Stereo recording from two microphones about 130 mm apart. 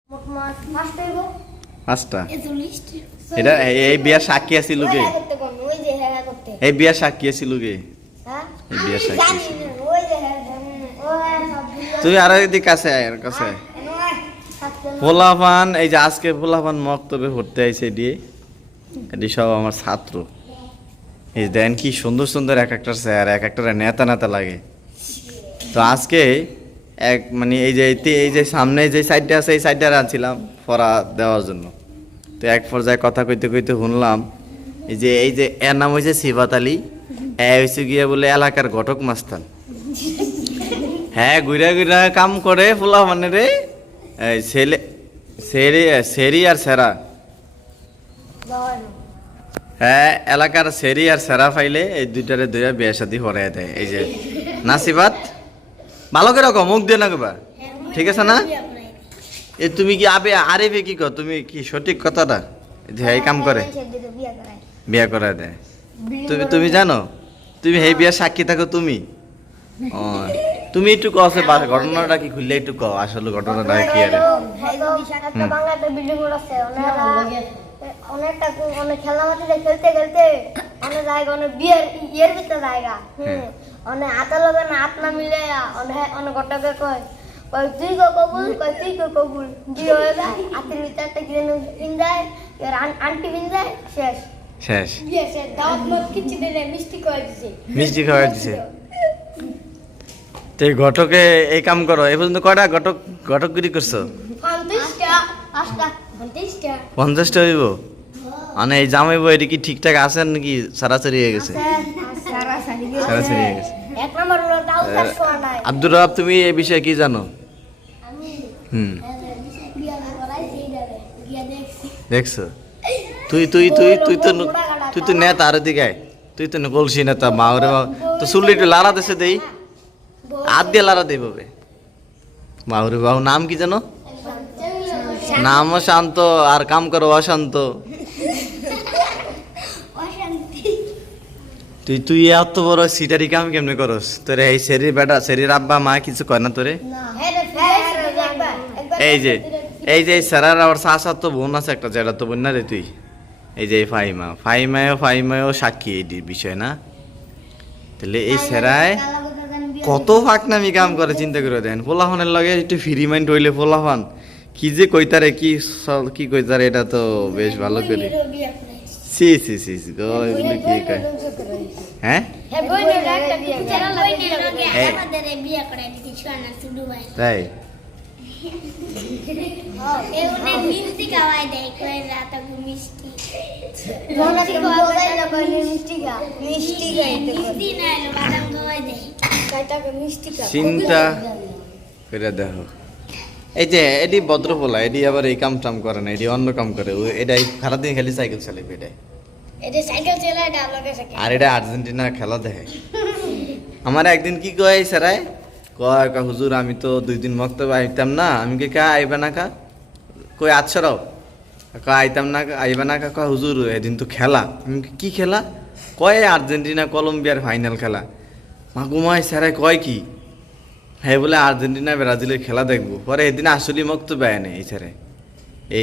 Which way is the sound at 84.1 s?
10° right (ahead or behind).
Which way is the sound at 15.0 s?
Centre (ahead or behind).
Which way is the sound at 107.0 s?
10° right (ahead or behind).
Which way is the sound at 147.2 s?
25° left (ahead or behind).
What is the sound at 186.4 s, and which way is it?
A woman's voice, 55° right (ahead or behind).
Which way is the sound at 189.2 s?
90° right.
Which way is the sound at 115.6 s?
5° left (ahead or behind).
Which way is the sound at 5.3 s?
55° right (ahead or behind).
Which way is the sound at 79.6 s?
15° right (ahead or behind).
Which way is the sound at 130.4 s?
5° right (ahead or behind).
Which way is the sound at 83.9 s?
25° right (ahead or behind).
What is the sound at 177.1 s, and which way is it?
A woman's voice, 30° right (ahead or behind).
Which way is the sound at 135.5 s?
5° right (ahead or behind).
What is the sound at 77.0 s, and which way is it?
Speech, 30° right (ahead or behind).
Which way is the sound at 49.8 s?
Centre (ahead or behind).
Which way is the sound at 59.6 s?
Centre (ahead or behind).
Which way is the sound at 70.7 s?
10° right (ahead or behind).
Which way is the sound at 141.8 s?
50° right (ahead or behind).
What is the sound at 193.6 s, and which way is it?
A man's voice, centre (ahead or behind).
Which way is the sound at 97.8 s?
15° right (ahead or behind).